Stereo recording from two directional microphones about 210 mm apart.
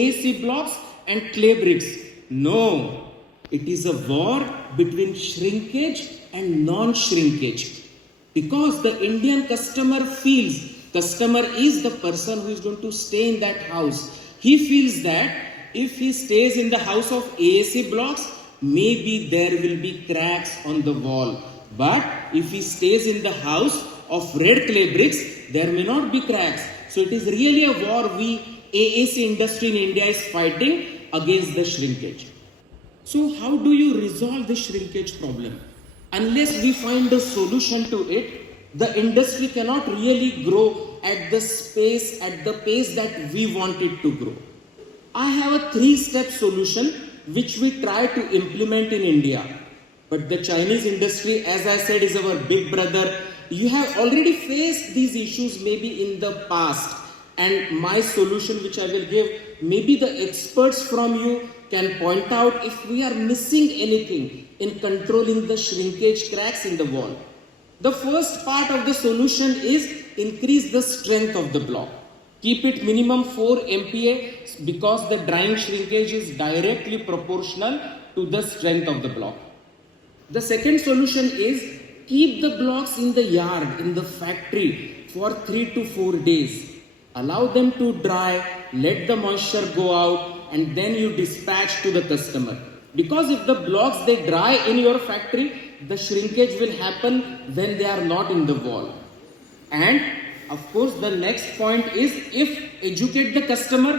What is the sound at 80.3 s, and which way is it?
A man's voice, 25° right (ahead or behind).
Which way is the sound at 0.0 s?
20° right (ahead or behind).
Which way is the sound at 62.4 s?
20° right (ahead or behind).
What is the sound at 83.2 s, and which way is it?
A woman's voice, 25° right (ahead or behind).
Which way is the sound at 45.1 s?
25° right (ahead or behind).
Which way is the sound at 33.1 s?
30° right (ahead or behind).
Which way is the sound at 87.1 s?
25° right (ahead or behind).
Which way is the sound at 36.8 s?
25° right (ahead or behind).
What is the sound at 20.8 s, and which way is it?
A woman's voice, 25° right (ahead or behind).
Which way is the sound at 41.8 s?
25° right (ahead or behind).